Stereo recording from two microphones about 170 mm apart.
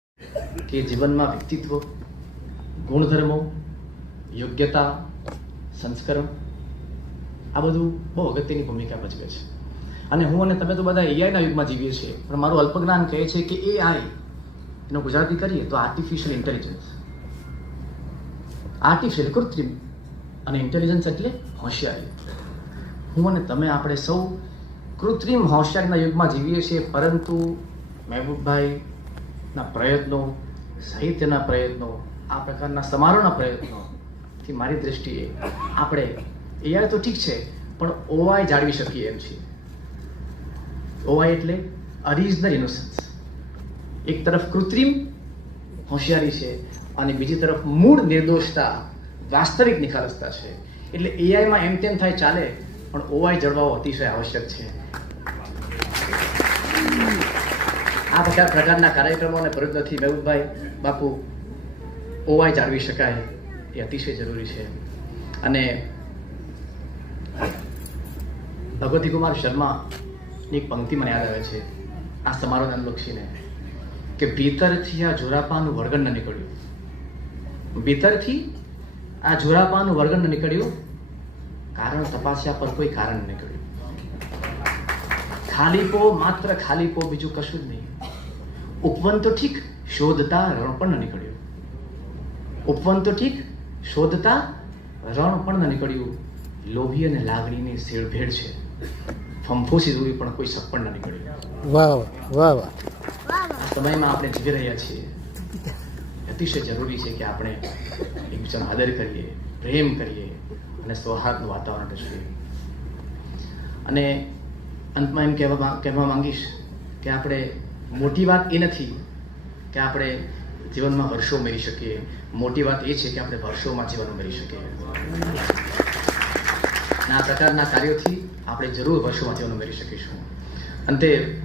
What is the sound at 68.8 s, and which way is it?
Speech, 50° left (ahead or behind).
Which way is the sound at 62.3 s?
55° left (ahead or behind).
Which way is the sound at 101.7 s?
30° left (ahead or behind).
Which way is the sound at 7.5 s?
45° left (ahead or behind).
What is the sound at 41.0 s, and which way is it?
A man's voice, 50° left (ahead or behind).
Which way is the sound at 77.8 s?
50° left (ahead or behind).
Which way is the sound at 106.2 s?
50° left (ahead or behind).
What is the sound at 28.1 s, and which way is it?
A man's voice, 40° left (ahead or behind).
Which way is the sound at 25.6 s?
40° left (ahead or behind).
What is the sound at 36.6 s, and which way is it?
A man's voice, 50° left (ahead or behind).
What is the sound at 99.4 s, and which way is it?
A man's voice, 50° left (ahead or behind).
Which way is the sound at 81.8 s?
50° left (ahead or behind).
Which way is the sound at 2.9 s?
45° left (ahead or behind).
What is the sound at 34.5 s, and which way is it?
A man's voice, 50° left (ahead or behind).